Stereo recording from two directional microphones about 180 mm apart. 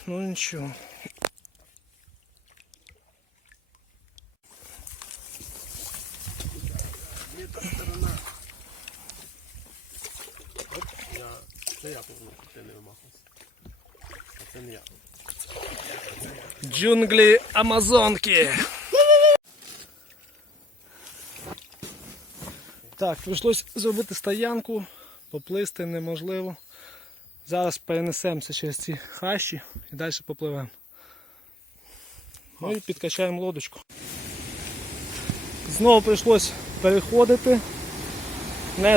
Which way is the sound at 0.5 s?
15° left (ahead or behind).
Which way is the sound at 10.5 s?
40° left (ahead or behind).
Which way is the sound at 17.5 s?
30° right (ahead or behind).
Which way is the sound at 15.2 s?
30° left (ahead or behind).